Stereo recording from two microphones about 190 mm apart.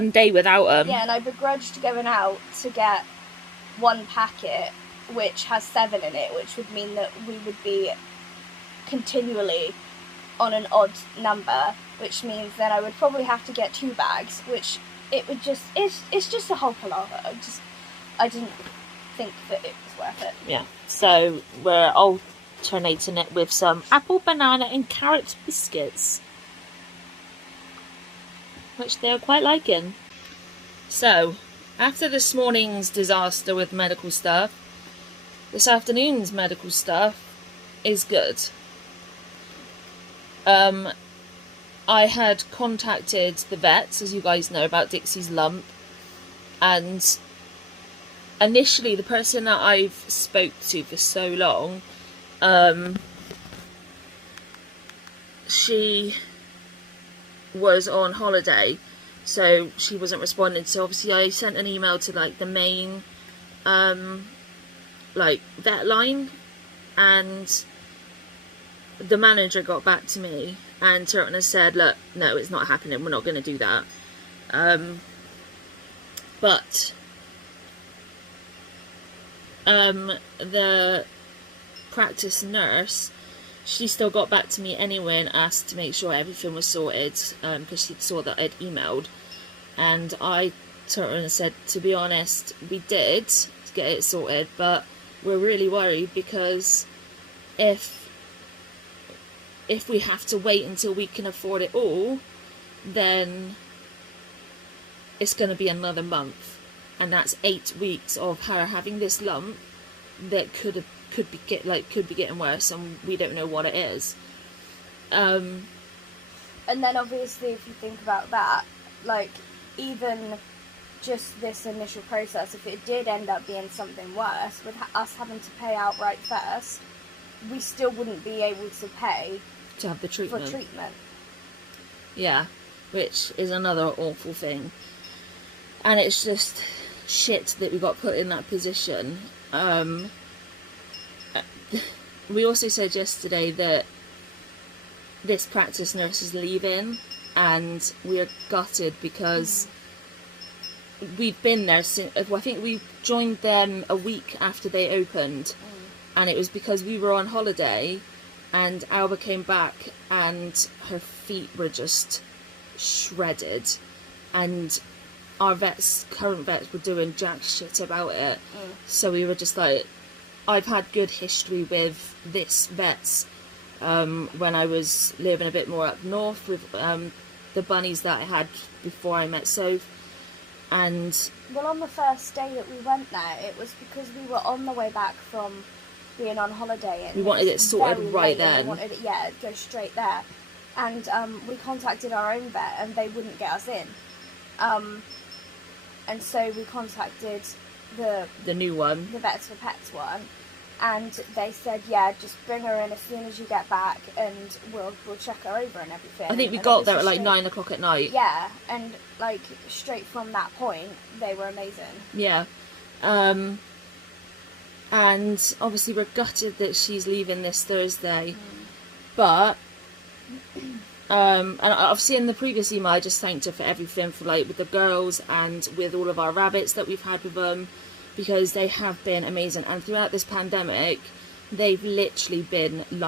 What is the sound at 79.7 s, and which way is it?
A woman's voice, 25° right (ahead or behind).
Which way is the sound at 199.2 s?
15° left (ahead or behind).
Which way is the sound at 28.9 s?
25° right (ahead or behind).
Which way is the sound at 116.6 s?
15° left (ahead or behind).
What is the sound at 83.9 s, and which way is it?
A woman's voice, 25° right (ahead or behind).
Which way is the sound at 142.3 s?
25° right (ahead or behind).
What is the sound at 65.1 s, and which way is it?
Speech, 25° right (ahead or behind).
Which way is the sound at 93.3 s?
25° right (ahead or behind).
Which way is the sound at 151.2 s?
25° right (ahead or behind).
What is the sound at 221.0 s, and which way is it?
Speech, 20° right (ahead or behind).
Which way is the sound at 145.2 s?
25° right (ahead or behind).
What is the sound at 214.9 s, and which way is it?
Speech, 20° right (ahead or behind).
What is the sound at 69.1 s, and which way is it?
Speech, 25° right (ahead or behind).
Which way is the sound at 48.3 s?
25° right (ahead or behind).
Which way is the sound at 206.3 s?
25° right (ahead or behind).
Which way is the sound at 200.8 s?
15° left (ahead or behind).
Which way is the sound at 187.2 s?
25° right (ahead or behind).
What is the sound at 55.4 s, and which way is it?
Speech, 20° right (ahead or behind).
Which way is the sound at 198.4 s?
20° right (ahead or behind).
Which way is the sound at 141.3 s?
25° right (ahead or behind).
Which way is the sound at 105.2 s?
25° right (ahead or behind).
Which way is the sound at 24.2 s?
25° right (ahead or behind).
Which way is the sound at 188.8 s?
15° left (ahead or behind).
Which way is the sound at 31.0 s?
30° right (ahead or behind).